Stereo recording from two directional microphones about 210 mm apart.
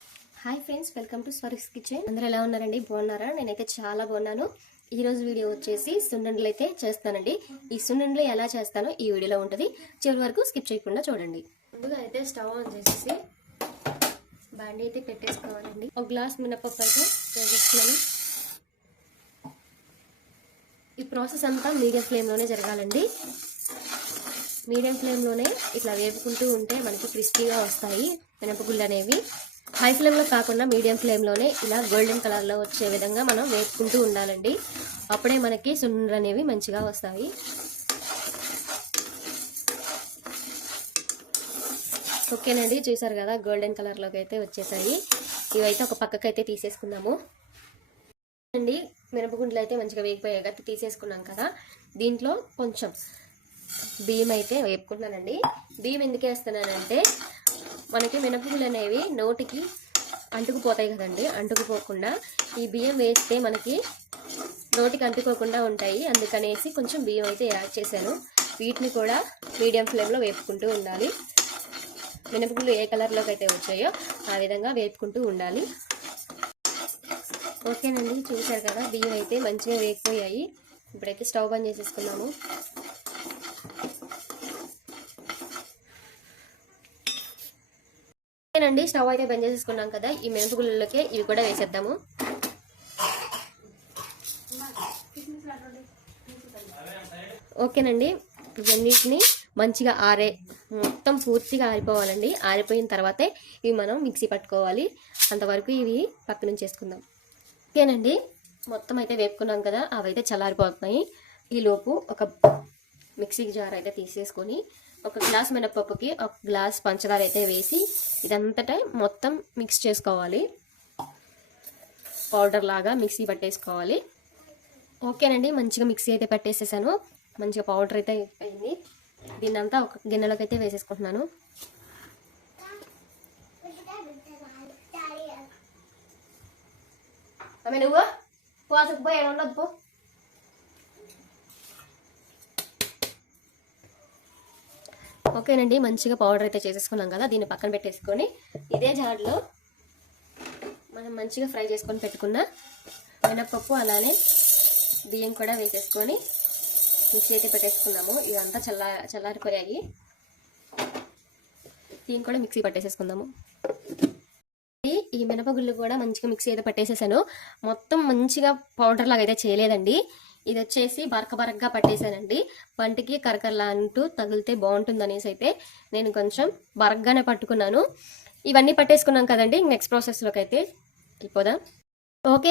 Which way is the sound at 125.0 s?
55° left (ahead or behind).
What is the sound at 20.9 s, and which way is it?
A woman's voice, 60° right (ahead or behind).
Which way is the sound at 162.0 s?
50° left (ahead or behind).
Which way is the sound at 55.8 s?
45° right (ahead or behind).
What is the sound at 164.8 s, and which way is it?
Speech, 50° left (ahead or behind).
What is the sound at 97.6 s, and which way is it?
A woman's voice, 55° right (ahead or behind).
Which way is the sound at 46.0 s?
45° right (ahead or behind).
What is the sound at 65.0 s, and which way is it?
Speech, 50° right (ahead or behind).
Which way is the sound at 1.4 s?
40° left (ahead or behind).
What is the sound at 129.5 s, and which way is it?
A woman's voice, 55° left (ahead or behind).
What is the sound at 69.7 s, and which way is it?
Dishes, 40° right (ahead or behind).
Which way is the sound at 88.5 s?
55° right (ahead or behind).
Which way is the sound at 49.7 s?
50° right (ahead or behind).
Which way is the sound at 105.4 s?
50° right (ahead or behind).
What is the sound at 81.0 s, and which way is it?
Dishes, 40° right (ahead or behind).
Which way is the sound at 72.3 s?
40° right (ahead or behind).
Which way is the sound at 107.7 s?
55° left (ahead or behind).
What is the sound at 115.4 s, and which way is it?
A woman's voice, 55° left (ahead or behind).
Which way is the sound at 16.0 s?
45° right (ahead or behind).